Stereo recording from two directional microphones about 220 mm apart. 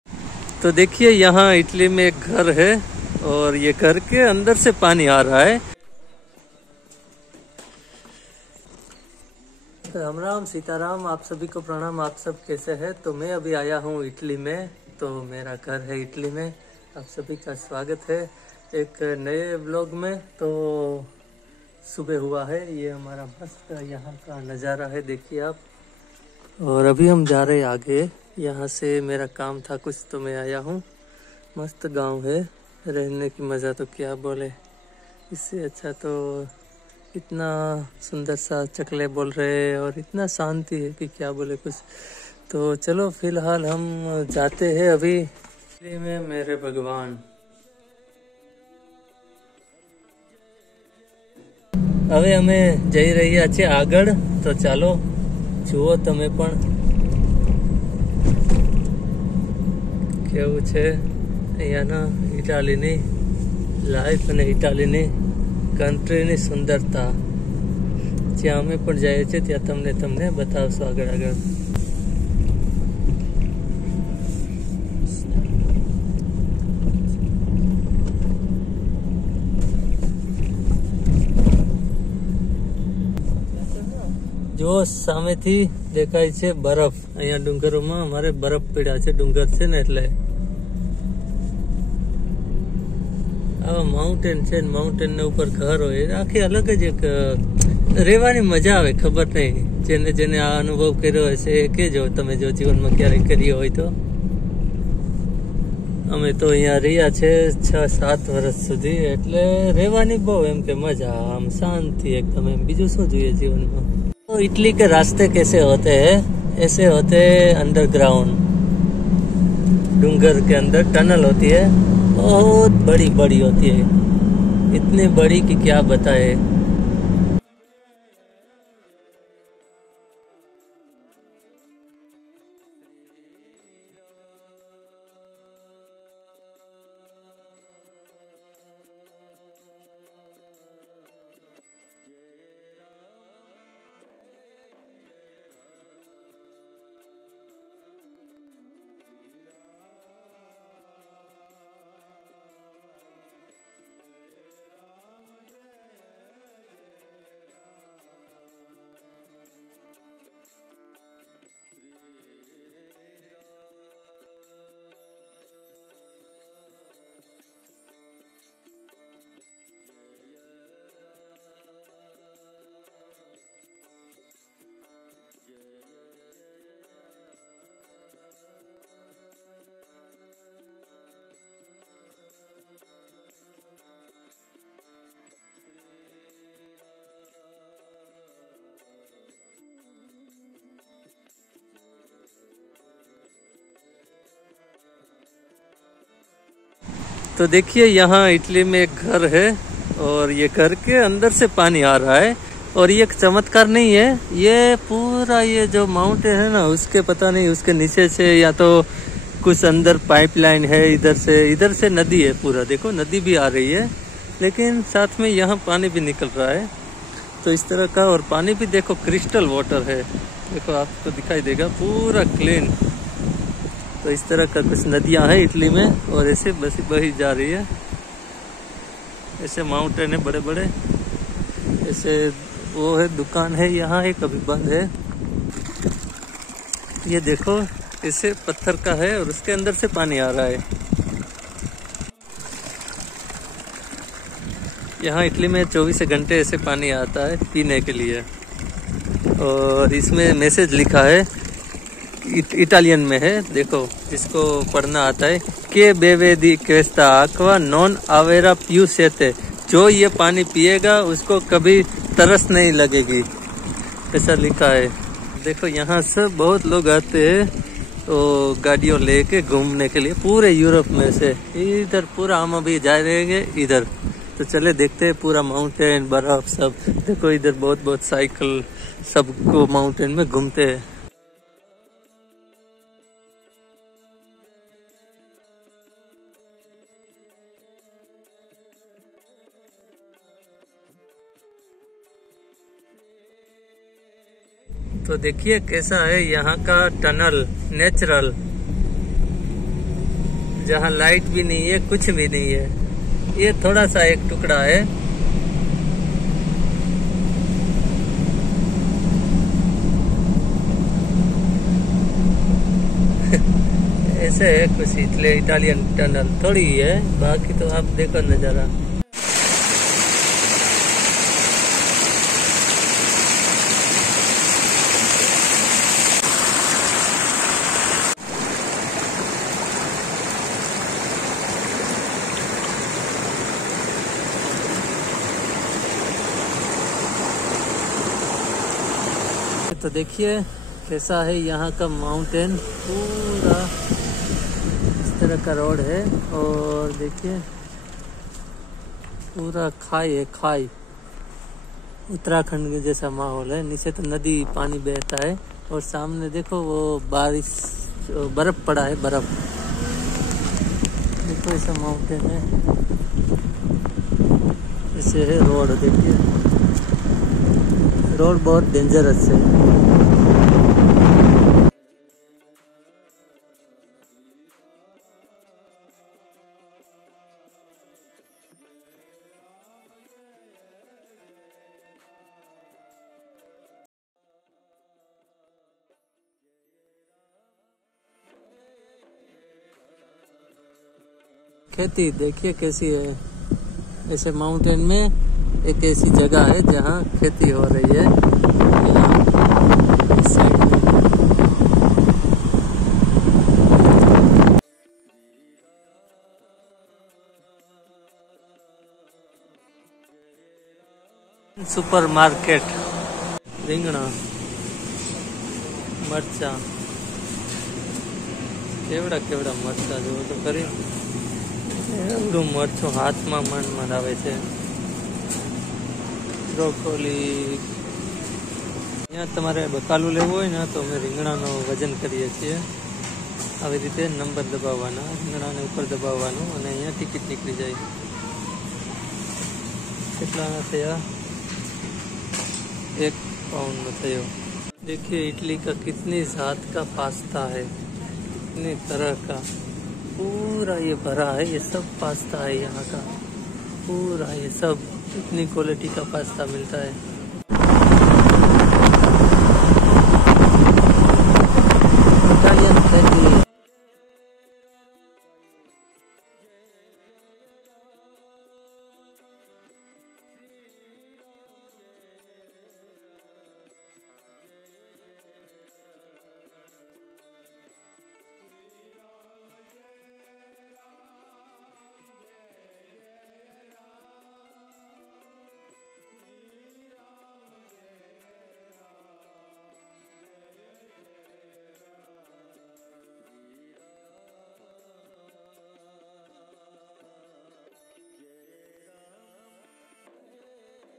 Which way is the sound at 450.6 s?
10° right (ahead or behind).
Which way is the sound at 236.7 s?
10° right (ahead or behind).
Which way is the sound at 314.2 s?
10° right (ahead or behind).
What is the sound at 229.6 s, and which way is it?
Speech, 5° right (ahead or behind).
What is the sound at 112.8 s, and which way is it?
Speech, 40° right (ahead or behind).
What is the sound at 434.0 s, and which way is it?
Speech, centre (ahead or behind).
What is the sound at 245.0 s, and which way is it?
Speech, 5° right (ahead or behind).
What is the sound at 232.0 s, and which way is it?
Speech, 20° right (ahead or behind).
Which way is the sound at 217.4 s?
15° right (ahead or behind).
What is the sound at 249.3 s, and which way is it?
Speech, 10° right (ahead or behind).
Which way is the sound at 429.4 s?
5° right (ahead or behind).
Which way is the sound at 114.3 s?
Centre (ahead or behind).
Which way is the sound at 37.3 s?
10° right (ahead or behind).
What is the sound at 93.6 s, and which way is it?
Speech, 5° right (ahead or behind).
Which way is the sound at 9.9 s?
15° right (ahead or behind).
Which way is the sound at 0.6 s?
5° right (ahead or behind).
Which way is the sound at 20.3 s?
5° right (ahead or behind).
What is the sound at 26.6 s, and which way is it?
Speech, 45° left (ahead or behind).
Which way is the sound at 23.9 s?
5° right (ahead or behind).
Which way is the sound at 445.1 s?
5° right (ahead or behind).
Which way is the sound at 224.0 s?
15° right (ahead or behind).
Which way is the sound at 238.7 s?
5° right (ahead or behind).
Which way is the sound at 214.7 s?
10° right (ahead or behind).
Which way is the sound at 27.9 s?
10° left (ahead or behind).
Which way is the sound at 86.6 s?
10° right (ahead or behind).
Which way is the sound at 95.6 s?
Centre (ahead or behind).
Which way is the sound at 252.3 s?
10° right (ahead or behind).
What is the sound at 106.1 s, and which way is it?
Speech, centre (ahead or behind).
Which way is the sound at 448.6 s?
5° right (ahead or behind).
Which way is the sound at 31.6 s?
15° right (ahead or behind).